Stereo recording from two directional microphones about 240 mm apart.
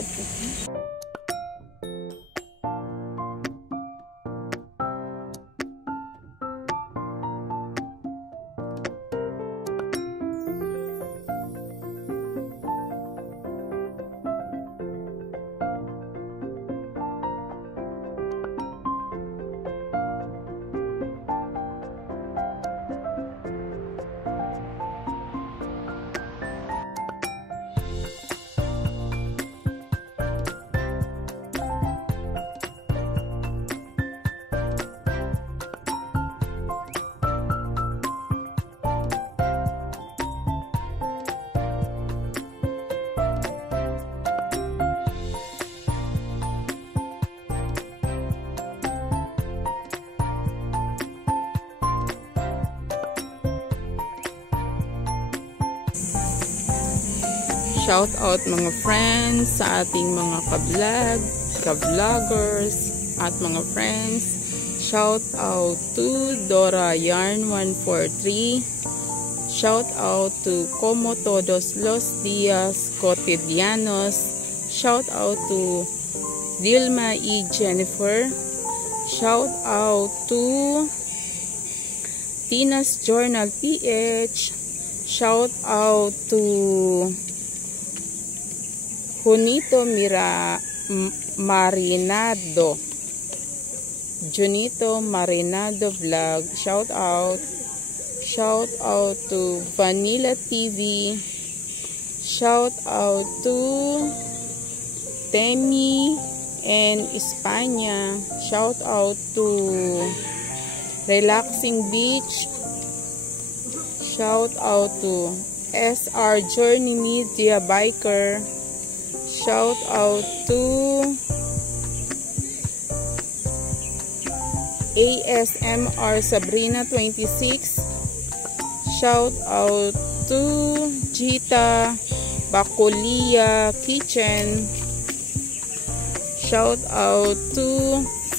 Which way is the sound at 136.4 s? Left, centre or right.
Centre.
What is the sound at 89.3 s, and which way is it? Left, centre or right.
Speech, centre.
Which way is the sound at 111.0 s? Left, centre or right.
Centre.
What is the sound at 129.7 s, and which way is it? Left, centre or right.
Music, centre.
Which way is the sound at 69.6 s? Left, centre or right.
Centre.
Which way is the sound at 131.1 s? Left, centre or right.
Centre.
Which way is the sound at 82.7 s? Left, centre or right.
Centre.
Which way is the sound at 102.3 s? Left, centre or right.
Centre.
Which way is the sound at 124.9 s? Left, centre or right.
Centre.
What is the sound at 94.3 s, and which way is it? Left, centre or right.
Speech, centre.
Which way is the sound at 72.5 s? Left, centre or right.
Centre.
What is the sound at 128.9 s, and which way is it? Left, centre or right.
Speech, centre.